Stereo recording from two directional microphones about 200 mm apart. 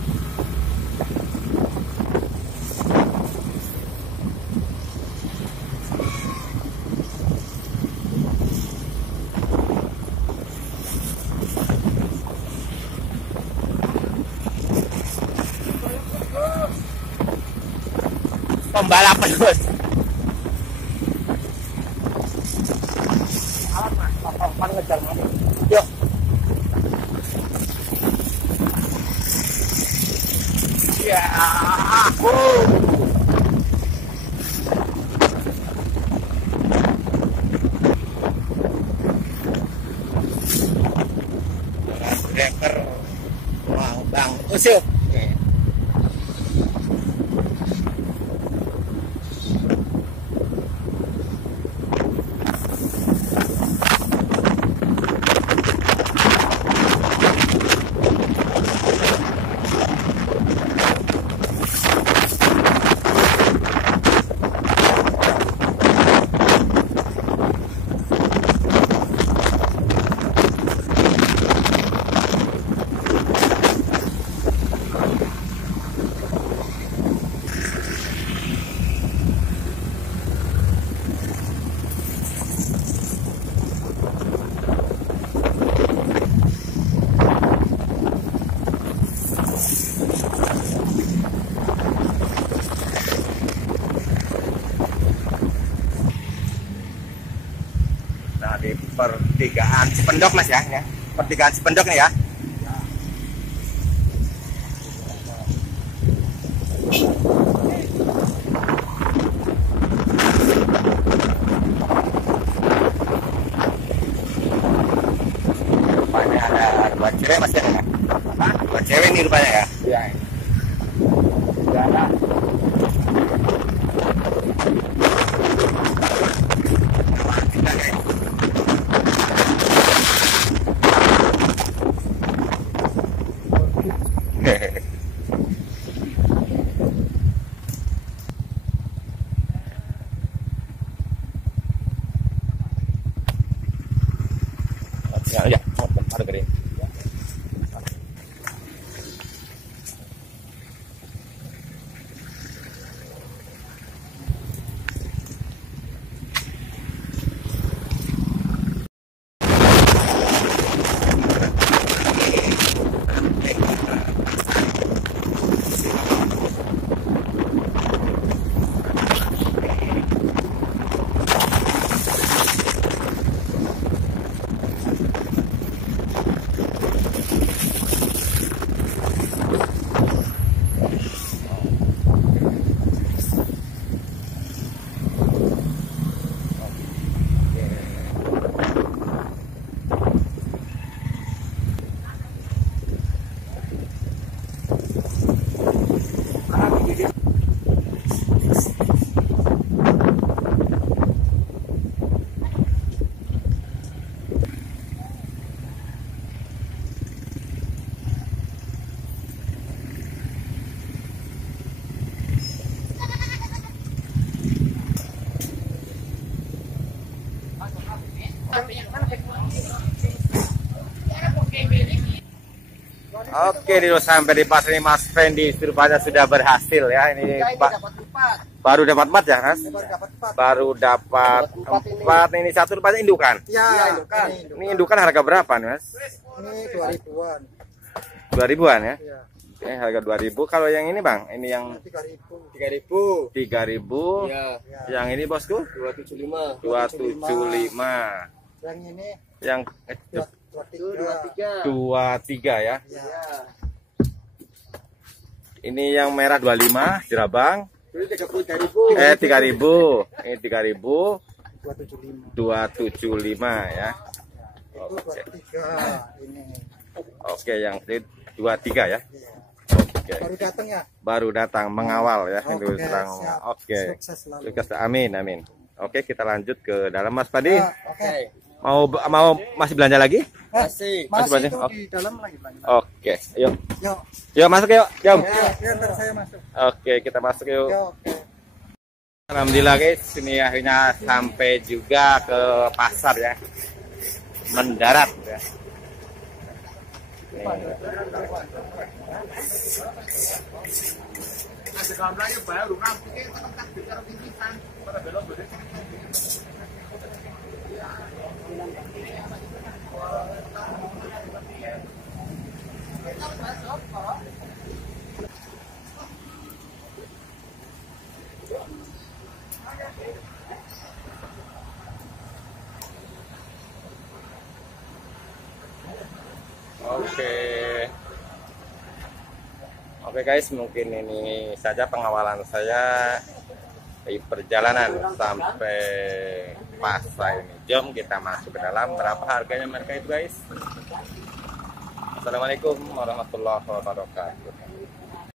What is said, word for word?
Pembalapan bos. Alat mas, apa ngejar mobil. Yuk. Ya, wow. Breaker, wow bang, usuk. Di pertigaan Cipendok mas ya, ya. Pertigaan Cipendok nih ya. Rupanya ada dua cewek mas ya. Hah? Dua cewek nih rupanya ya. Iya. Ya ada. Ya, ya, ada gede. Oke, ini sampai di pasar ini Mas Fendi rupanya sudah berhasil ya. Ini ba baru dapat empat ya, Mas? Baru dapat empat. Ini satu rupanya indukan. Ya, indukan. Ini indukan harga berapa nih, Mas? Ini dua ribuan. dua ribuan ya? Iya. Oke, harga dua ribu. Kalau yang ini, Bang, ini yang tiga ribu. tiga ribu. tiga ribu. Ya. Yang ini, Bosku? dua ratus tujuh puluh lima. dua ratus tujuh puluh lima. Yang ini yang eh, dua puluh tiga. dua puluh tiga ya. Ya. Ini yang merah dua puluh lima, jerabang. Ini tiga puluh ribu. Eh tiga ribu. Ini tiga ribu. dua ratus tujuh puluh lima ya. Oke. Ini. Oke, yang ini dua puluh tiga ya. Oke. Baru datang ya? Baru datang mengawal ya. Oke. Oke. Sukses. Amin, amin. Oke, kita lanjut ke dalam, Mas Padi. Uh, Oke. Okay. Mau mau masih belanja lagi? Masih. Masih belanja. Oh. Di dalam lagi belanja. Oke, yuk. Yuk. Yuk masuk yuk. Yuk. Ya, ya, saya masuk. Oke, kita masuk yuk. Yuk. Okay. Alhamdulillah guys, ini akhirnya sampai juga ke pasar ya. Mendarat ya. Oke, oke guys, mungkin ini saja pengawalan saya di perjalanan sampai pasar ini. Jom kita masuk ke dalam. Berapa harganya mereka itu guys? Assalamualaikum warahmatullahi wabarakatuh.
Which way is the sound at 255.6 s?
10° right (ahead or behind).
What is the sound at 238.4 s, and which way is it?
Speech, centre (ahead or behind).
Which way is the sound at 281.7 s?
25° left (ahead or behind).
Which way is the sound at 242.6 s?
45° right (ahead or behind).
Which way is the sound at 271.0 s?
5° right (ahead or behind).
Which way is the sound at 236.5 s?
45° left (ahead or behind).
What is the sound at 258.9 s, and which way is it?
Speech, 10° right (ahead or behind).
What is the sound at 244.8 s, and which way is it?
Speech, 5° right (ahead or behind).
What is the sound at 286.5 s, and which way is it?
Speech, 5° left (ahead or behind).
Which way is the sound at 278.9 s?
Centre (ahead or behind).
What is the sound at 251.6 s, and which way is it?
Speech, centre (ahead or behind).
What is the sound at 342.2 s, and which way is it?
A man's voice, centre (ahead or behind).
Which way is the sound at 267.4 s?
5° left (ahead or behind).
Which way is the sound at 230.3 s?
15° right (ahead or behind).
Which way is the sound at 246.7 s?
Centre (ahead or behind).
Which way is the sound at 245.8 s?
25° right (ahead or behind).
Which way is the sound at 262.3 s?
10° right (ahead or behind).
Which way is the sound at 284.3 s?
Centre (ahead or behind).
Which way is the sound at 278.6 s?
15° right (ahead or behind).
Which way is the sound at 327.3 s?
5° left (ahead or behind).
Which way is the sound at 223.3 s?
Centre (ahead or behind).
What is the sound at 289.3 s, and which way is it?
Speech, centre (ahead or behind).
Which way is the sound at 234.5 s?
10° right (ahead or behind).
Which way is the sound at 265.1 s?
60° left (ahead or behind).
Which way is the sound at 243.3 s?
15° right (ahead or behind).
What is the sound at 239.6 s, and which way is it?
Speech, 15° right (ahead or behind).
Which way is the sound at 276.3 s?
10° right (ahead or behind).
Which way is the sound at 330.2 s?
Centre (ahead or behind).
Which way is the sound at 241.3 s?
10° right (ahead or behind).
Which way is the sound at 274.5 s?
10° right (ahead or behind).